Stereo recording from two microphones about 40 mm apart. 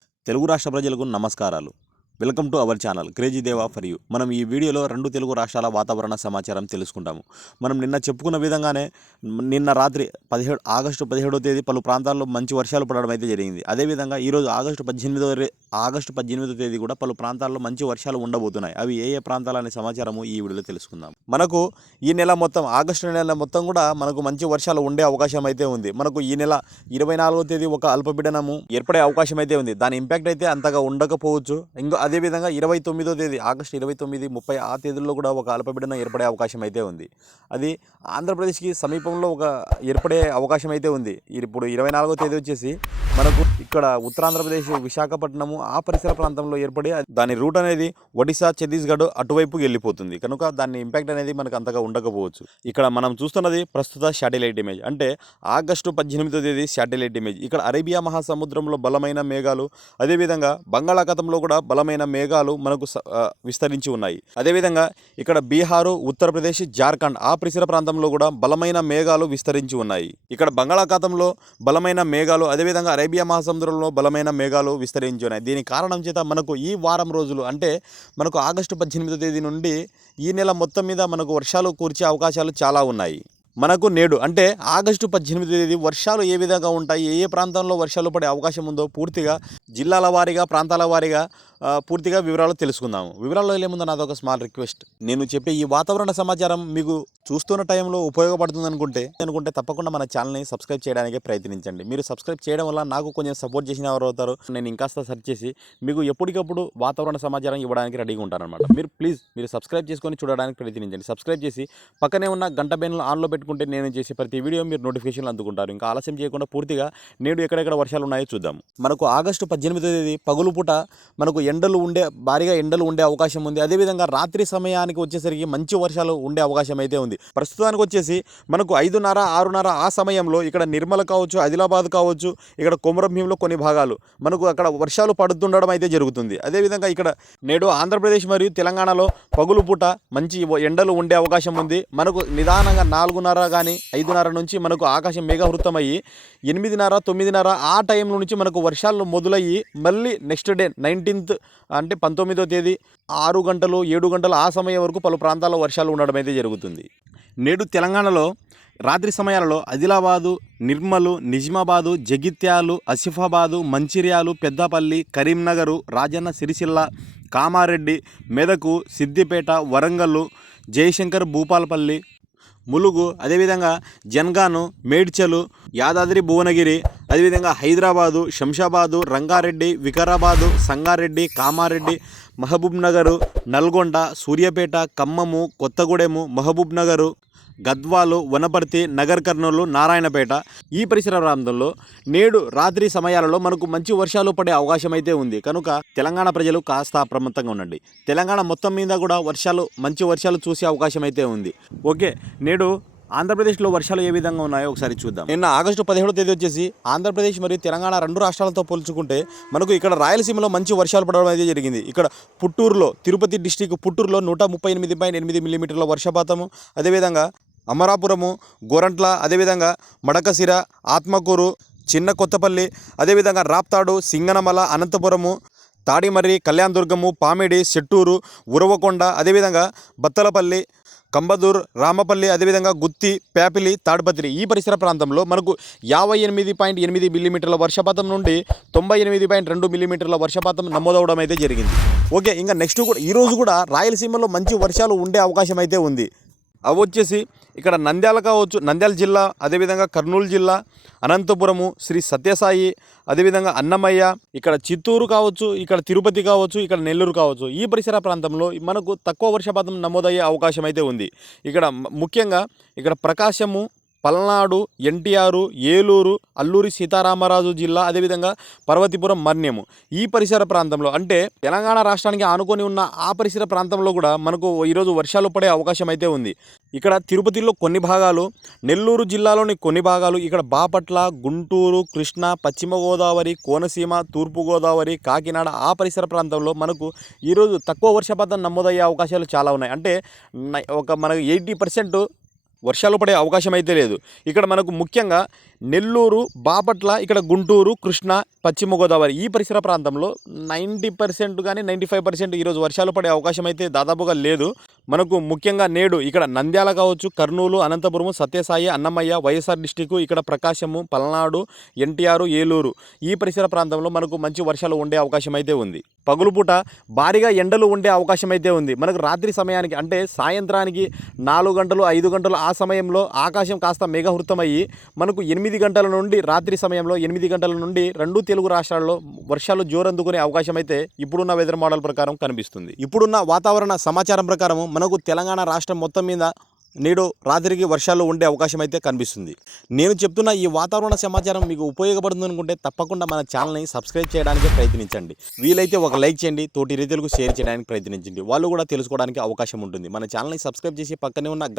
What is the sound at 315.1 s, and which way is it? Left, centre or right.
Speech, centre.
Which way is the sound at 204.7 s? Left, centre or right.
Centre.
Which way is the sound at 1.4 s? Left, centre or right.
Right.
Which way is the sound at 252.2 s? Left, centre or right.
Centre.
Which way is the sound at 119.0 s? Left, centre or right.
Right.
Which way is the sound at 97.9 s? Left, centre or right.
Left.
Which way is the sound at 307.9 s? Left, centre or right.
Left.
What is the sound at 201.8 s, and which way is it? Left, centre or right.
A man's voice, right.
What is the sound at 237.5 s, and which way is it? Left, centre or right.
Speech, left.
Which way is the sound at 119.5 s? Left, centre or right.
Right.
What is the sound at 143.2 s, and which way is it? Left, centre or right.
Speech, left.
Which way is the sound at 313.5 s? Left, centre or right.
Left.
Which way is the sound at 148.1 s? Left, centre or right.
Left.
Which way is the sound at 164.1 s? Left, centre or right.
Right.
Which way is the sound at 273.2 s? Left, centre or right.
Left.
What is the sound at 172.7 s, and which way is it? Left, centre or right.
A man's voice, centre.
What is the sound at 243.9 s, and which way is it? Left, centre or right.
Speech, left.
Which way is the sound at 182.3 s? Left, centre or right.
Centre.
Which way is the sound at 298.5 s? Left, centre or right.
Left.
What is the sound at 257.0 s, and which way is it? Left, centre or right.
Speech, left.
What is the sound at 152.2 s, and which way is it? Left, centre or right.
Speech, left.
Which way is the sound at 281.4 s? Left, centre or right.
Centre.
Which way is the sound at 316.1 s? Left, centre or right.
Left.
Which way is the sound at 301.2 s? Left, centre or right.
Left.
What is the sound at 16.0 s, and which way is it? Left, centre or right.
Speech, right.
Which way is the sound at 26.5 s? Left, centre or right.
Right.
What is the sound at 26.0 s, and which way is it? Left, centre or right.
Speech, centre.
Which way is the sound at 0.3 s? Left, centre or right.
Right.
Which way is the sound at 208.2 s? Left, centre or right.
Centre.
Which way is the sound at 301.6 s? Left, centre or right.
Centre.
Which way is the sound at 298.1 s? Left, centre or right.
Left.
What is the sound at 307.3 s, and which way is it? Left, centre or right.
Speech, left.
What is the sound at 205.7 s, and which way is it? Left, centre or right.
Speech, centre.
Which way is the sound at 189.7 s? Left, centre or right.
Centre.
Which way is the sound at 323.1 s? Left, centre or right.
Left.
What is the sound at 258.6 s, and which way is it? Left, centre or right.
Speech, left.